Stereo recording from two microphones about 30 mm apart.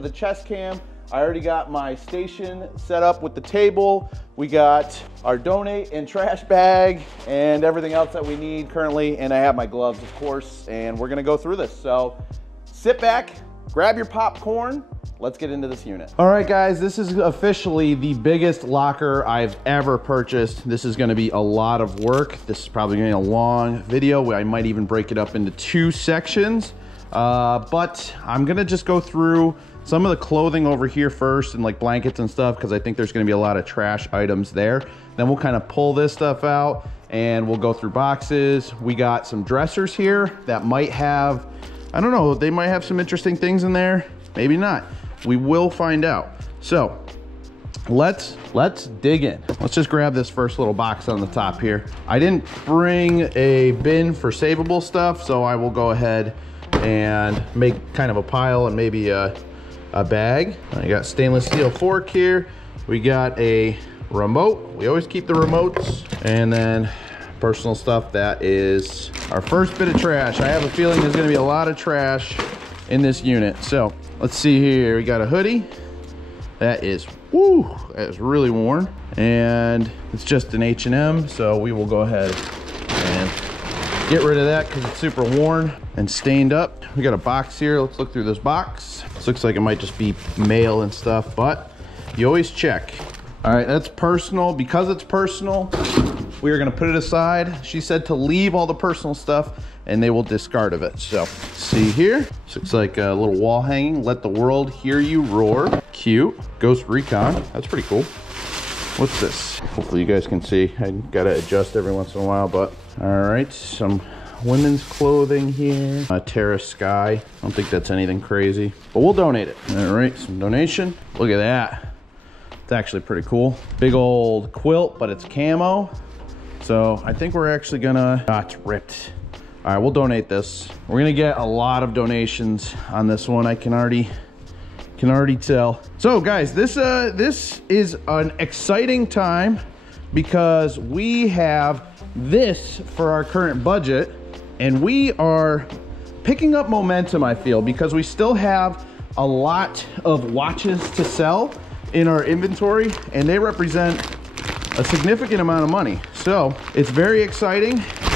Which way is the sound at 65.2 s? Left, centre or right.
Right.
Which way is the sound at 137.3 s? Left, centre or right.
Left.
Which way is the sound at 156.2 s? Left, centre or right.
Centre.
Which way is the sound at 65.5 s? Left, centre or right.
Centre.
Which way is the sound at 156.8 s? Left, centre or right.
Centre.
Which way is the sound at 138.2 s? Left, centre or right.
Centre.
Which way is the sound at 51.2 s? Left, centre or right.
Centre.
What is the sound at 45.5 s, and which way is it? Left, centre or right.
Speech, centre.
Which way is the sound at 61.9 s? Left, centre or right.
Centre.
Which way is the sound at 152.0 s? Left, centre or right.
Centre.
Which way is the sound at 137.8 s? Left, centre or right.
Left.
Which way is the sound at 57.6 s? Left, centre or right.
Centre.